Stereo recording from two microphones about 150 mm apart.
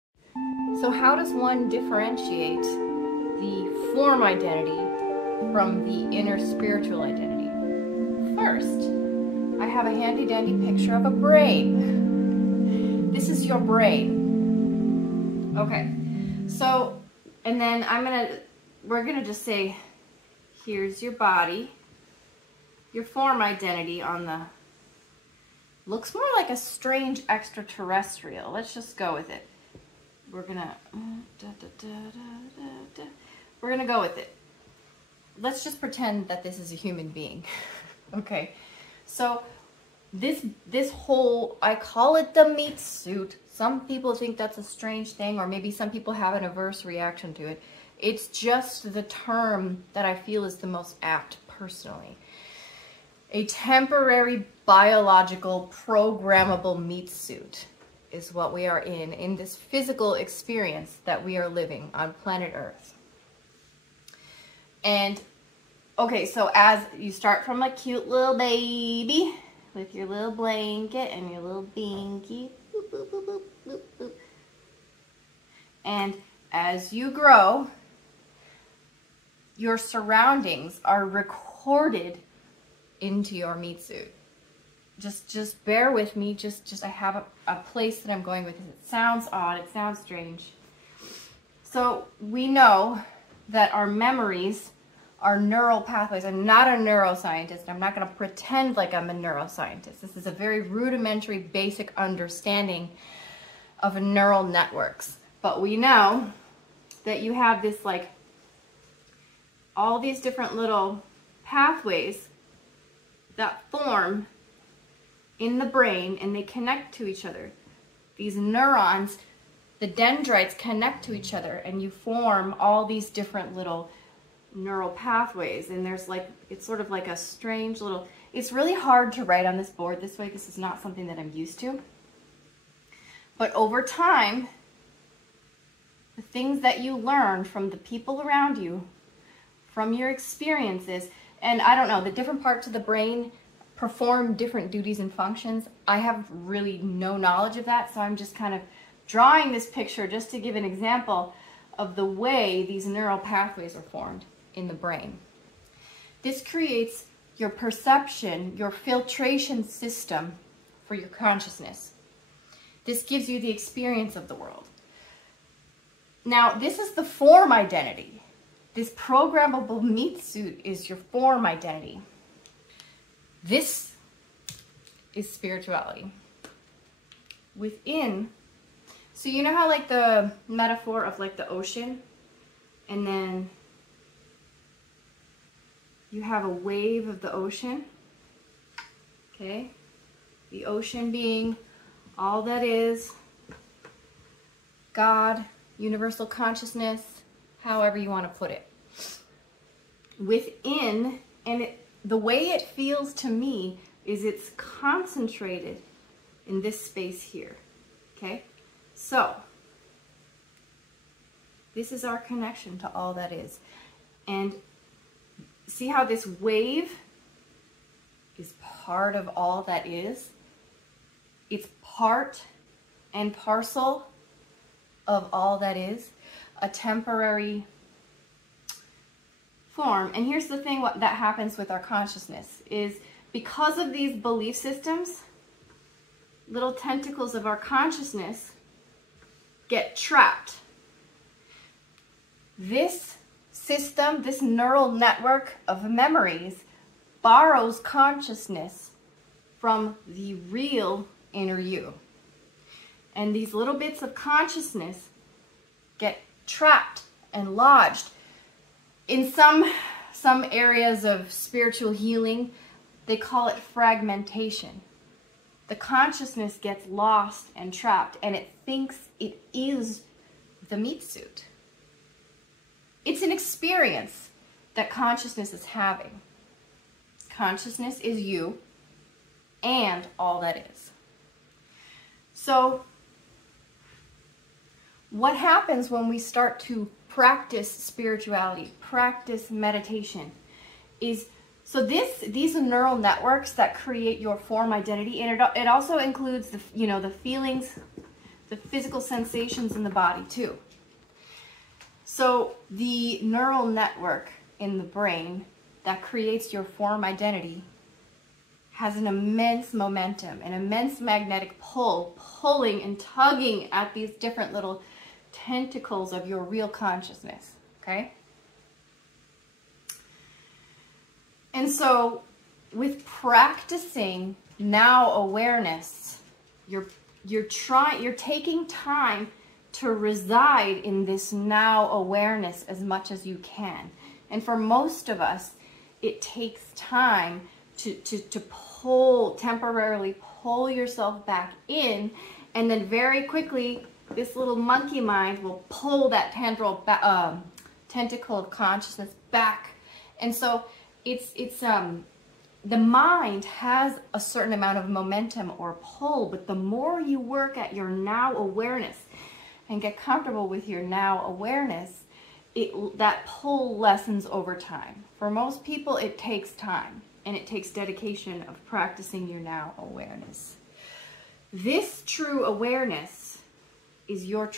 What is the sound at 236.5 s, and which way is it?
A woman's voice, 15° left (ahead or behind).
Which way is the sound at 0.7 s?
30° left (ahead or behind).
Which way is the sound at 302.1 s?
15° left (ahead or behind).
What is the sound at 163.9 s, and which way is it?
A woman's voice, 30° left (ahead or behind).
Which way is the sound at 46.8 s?
30° left (ahead or behind).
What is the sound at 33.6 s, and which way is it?
Speech, 15° left (ahead or behind).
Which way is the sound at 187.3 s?
15° left (ahead or behind).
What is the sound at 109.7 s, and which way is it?
A woman's voice, 10° left (ahead or behind).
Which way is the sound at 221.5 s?
25° left (ahead or behind).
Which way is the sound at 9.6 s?
25° left (ahead or behind).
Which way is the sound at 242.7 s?
15° left (ahead or behind).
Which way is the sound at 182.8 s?
15° left (ahead or behind).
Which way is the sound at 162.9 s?
25° left (ahead or behind).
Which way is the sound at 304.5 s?
20° left (ahead or behind).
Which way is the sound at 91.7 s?
15° left (ahead or behind).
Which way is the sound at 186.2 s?
15° left (ahead or behind).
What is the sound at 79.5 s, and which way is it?
Speech, 20° left (ahead or behind).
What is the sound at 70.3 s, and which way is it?
A woman's voice, 10° left (ahead or behind).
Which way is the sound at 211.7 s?
15° left (ahead or behind).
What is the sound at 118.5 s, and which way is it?
A woman's voice, 20° left (ahead or behind).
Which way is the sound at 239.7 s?
10° left (ahead or behind).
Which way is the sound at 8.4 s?
35° left (ahead or behind).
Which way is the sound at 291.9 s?
15° left (ahead or behind).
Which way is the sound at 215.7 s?
10° left (ahead or behind).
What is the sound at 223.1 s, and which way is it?
Speech, 20° left (ahead or behind).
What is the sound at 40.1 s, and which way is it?
Speech, 15° left (ahead or behind).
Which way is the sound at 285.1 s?
15° left (ahead or behind).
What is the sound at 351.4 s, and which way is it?
A woman's voice, 30° left (ahead or behind).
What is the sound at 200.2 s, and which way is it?
Speech, 15° left (ahead or behind).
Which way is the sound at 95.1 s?
20° left (ahead or behind).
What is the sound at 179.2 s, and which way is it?
A woman's voice, 25° left (ahead or behind).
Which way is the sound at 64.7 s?
20° left (ahead or behind).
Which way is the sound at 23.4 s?
15° left (ahead or behind).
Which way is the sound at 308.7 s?
20° left (ahead or behind).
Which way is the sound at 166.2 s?
20° left (ahead or behind).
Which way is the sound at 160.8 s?
30° left (ahead or behind).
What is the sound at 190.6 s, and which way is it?
Speech, 20° left (ahead or behind).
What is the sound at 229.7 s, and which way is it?
A woman's voice, 15° left (ahead or behind).